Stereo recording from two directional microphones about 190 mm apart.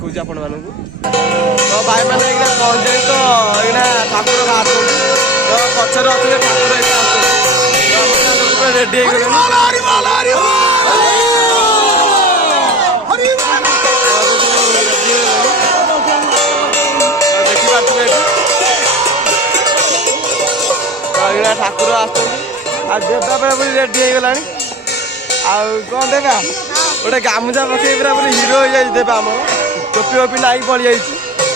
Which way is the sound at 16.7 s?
15° left (ahead or behind).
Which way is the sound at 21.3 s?
Centre (ahead or behind).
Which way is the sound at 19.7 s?
40° right (ahead or behind).